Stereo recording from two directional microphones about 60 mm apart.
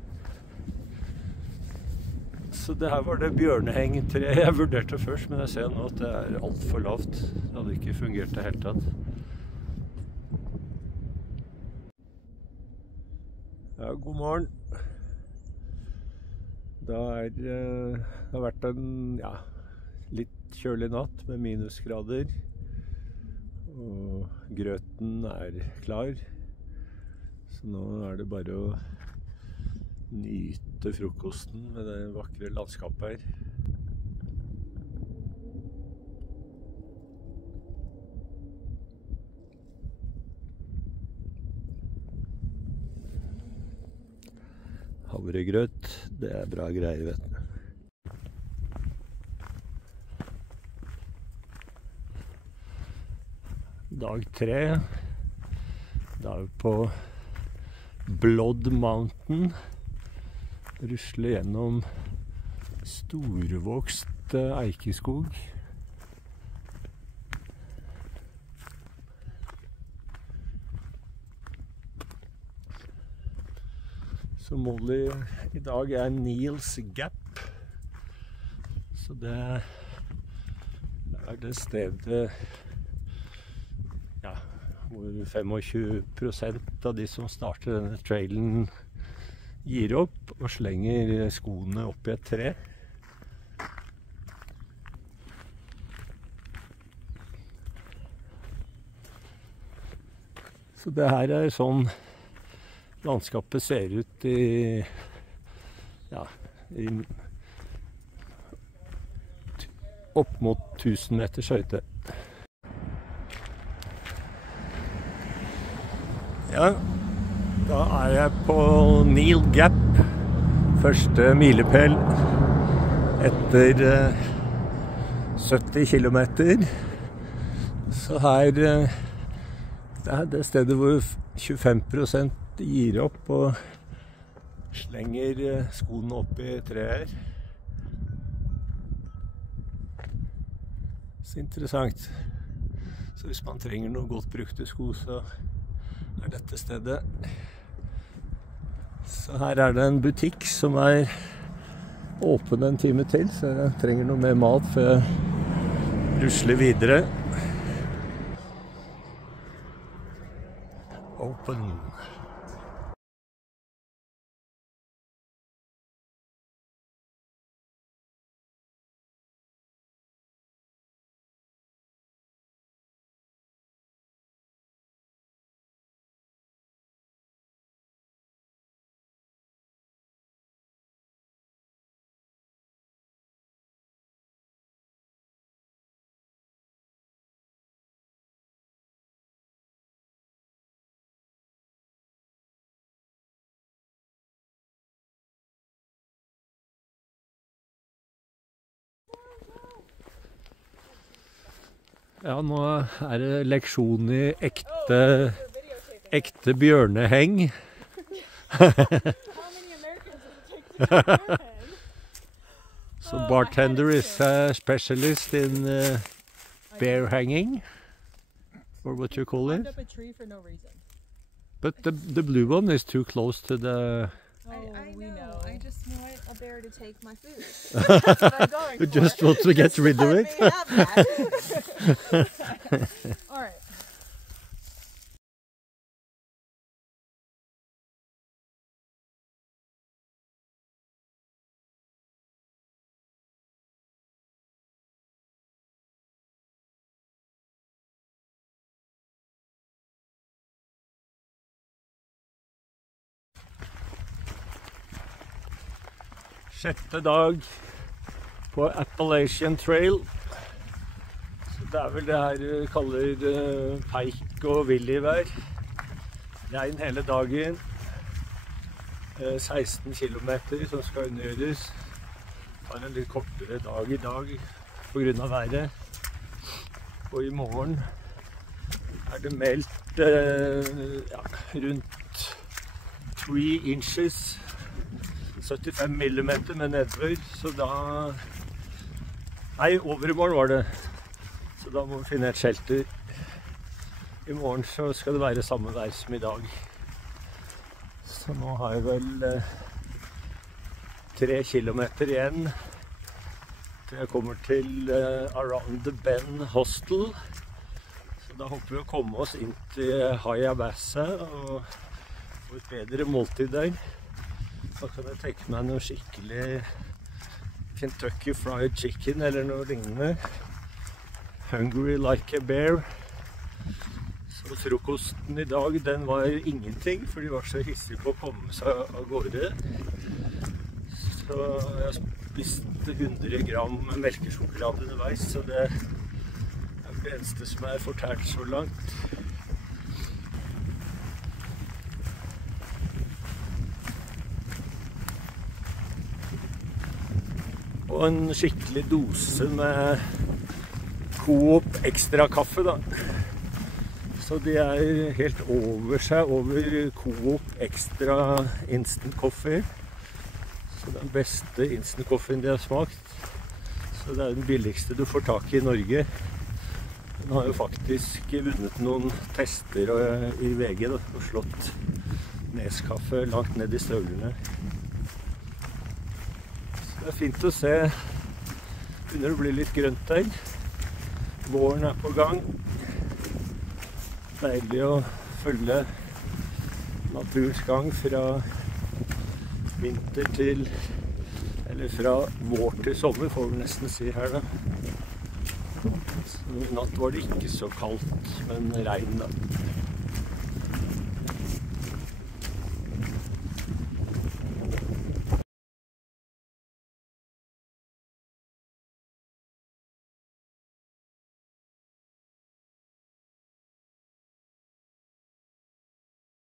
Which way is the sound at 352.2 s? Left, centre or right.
Centre.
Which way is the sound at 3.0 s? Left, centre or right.
Centre.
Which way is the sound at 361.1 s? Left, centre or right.
Right.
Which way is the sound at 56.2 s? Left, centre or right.
Centre.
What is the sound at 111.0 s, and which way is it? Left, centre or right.
Speech, centre.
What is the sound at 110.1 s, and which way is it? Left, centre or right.
Speech, right.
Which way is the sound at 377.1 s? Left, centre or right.
Centre.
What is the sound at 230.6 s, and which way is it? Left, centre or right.
Speech, right.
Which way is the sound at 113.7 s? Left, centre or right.
Centre.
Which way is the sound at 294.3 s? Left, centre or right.
Right.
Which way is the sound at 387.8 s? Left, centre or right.
Right.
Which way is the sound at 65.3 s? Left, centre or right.
Right.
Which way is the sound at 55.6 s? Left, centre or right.
Centre.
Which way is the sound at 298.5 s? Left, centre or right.
Right.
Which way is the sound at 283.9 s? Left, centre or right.
Right.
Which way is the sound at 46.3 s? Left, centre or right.
Centre.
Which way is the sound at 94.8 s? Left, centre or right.
Centre.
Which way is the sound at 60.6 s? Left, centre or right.
Centre.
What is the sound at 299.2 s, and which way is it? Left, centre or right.
Speech, right.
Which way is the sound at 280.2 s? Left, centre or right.
Right.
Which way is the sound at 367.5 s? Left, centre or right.
Centre.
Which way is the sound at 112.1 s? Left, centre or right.
Right.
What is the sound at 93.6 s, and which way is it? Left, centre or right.
Crushing, centre.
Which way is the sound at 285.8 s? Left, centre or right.
Right.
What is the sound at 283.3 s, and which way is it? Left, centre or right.
Speech, centre.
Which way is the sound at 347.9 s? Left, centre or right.
Right.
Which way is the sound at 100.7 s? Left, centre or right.
Right.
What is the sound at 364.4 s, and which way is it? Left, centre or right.
Speech, centre.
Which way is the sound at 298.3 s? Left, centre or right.
Right.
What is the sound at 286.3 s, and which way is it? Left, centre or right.
Speech, centre.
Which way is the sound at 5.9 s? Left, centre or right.
Centre.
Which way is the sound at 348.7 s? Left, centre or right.
Right.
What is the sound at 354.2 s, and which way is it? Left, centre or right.
Speech, centre.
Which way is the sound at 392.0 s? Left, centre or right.
Right.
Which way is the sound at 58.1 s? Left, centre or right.
Centre.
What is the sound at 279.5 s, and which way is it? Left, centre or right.
Speech, right.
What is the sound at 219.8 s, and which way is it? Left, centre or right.
Speech, right.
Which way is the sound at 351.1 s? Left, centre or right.
Right.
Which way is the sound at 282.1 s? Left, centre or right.
Centre.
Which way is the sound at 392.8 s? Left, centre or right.
Right.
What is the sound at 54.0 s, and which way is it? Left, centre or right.
Speech, centre.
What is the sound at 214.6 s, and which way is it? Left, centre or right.
Speech, centre.